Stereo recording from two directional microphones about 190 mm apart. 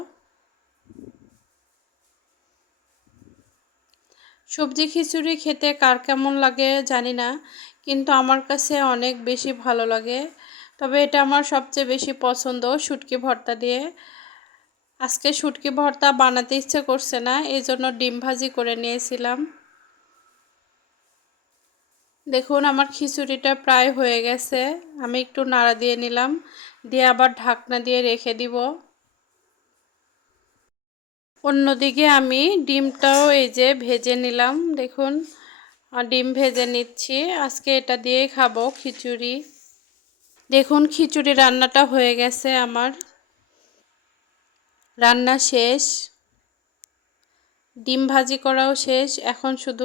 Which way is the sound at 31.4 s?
35° left (ahead or behind).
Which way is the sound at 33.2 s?
30° left (ahead or behind).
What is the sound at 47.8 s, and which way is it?
Speech, 30° left (ahead or behind).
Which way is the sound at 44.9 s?
35° left (ahead or behind).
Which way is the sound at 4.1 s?
25° left (ahead or behind).